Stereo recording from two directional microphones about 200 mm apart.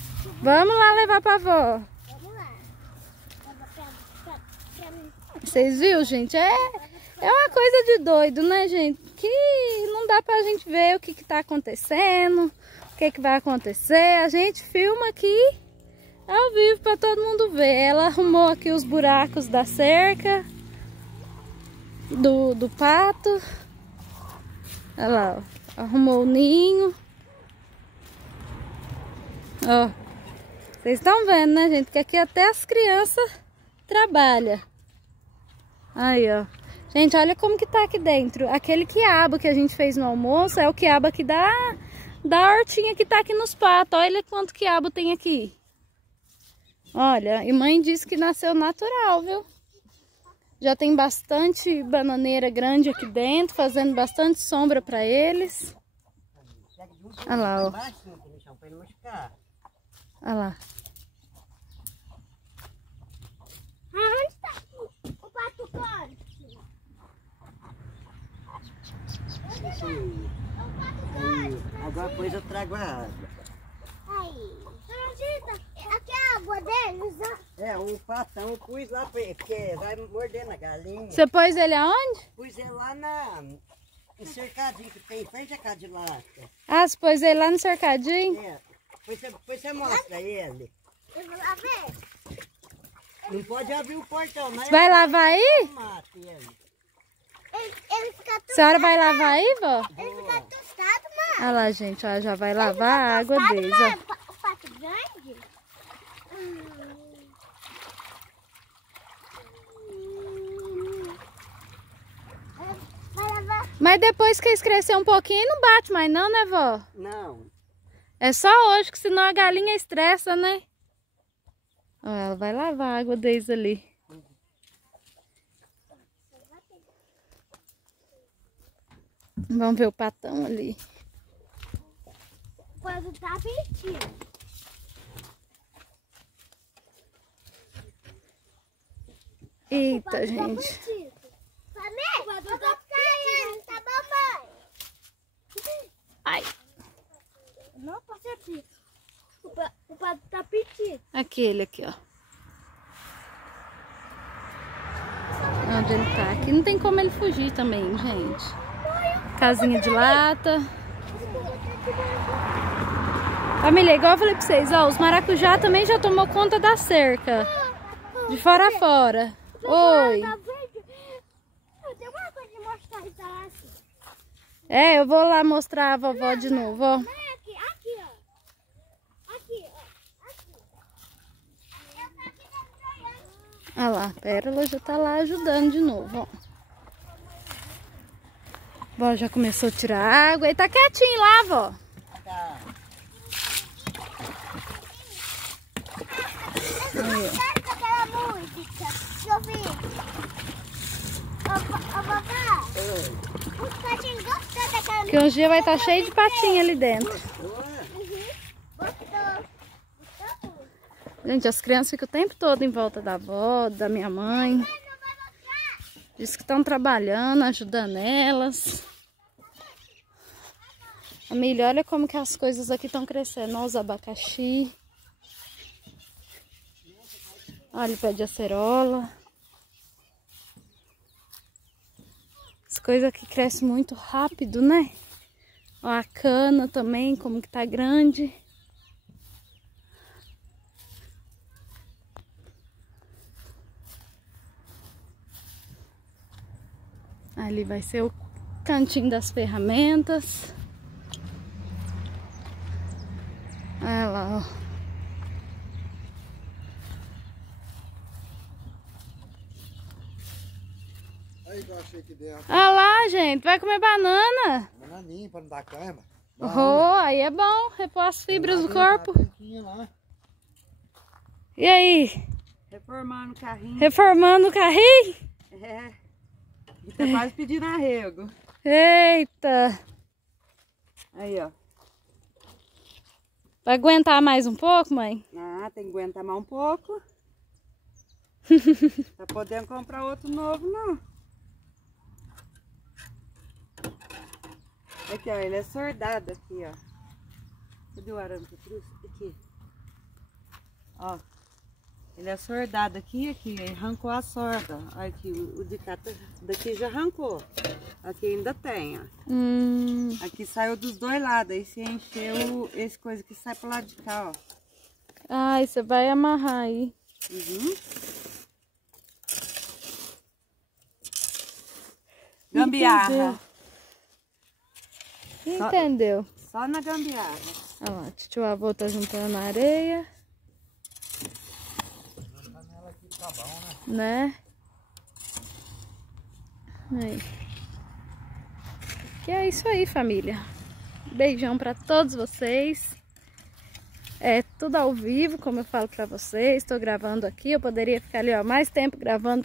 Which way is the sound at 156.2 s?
20° right (ahead or behind).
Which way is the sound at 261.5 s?
55° left (ahead or behind).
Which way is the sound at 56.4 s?
Centre (ahead or behind).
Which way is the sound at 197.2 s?
10° left (ahead or behind).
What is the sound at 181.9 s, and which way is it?
Children playing, 30° left (ahead or behind).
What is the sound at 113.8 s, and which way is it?
Speech, 15° right (ahead or behind).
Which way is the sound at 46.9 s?
10° right (ahead or behind).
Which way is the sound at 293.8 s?
10° right (ahead or behind).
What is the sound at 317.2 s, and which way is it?
Tearing, 40° right (ahead or behind).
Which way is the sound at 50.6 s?
15° right (ahead or behind).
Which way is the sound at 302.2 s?
5° right (ahead or behind).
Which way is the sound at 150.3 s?
55° left (ahead or behind).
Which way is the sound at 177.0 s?
40° right (ahead or behind).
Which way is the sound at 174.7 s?
10° right (ahead or behind).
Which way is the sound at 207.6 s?
40° left (ahead or behind).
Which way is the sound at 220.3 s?
25° right (ahead or behind).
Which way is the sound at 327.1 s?
20° right (ahead or behind).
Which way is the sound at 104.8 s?
40° left (ahead or behind).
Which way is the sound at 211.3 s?
15° right (ahead or behind).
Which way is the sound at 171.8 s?
Centre (ahead or behind).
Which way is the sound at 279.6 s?
15° right (ahead or behind).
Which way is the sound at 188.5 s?
10° right (ahead or behind).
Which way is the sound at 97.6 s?
35° right (ahead or behind).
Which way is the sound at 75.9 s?
40° right (ahead or behind).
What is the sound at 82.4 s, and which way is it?
Speech, 45° right (ahead or behind).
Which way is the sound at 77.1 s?
45° right (ahead or behind).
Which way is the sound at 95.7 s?
30° right (ahead or behind).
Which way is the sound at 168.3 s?
10° right (ahead or behind).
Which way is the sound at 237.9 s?
10° left (ahead or behind).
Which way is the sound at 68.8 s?
5° right (ahead or behind).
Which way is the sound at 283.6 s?
5° left (ahead or behind).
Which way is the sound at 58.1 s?
Centre (ahead or behind).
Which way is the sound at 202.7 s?
15° left (ahead or behind).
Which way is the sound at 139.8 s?
10° right (ahead or behind).